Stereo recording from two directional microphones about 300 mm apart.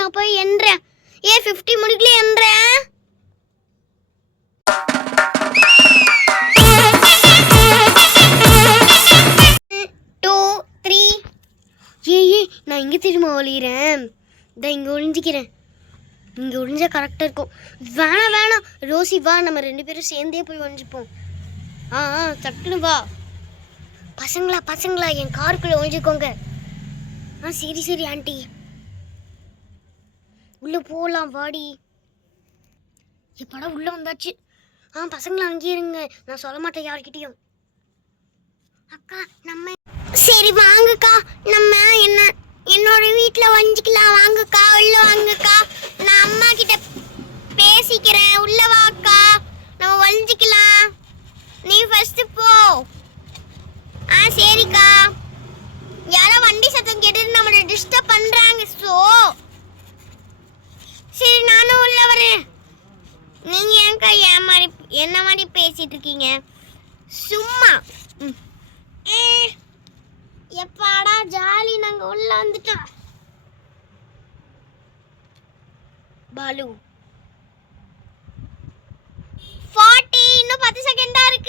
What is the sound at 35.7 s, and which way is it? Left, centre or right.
Speech, centre.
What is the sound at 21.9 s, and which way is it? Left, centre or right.
Speech, centre.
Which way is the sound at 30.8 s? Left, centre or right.
Centre.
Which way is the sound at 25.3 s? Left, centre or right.
Centre.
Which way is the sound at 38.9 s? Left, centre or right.
Centre.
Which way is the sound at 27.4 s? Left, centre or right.
Centre.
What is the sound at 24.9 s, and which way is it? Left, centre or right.
Speech, centre.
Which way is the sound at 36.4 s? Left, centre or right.
Centre.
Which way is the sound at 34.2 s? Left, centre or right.
Centre.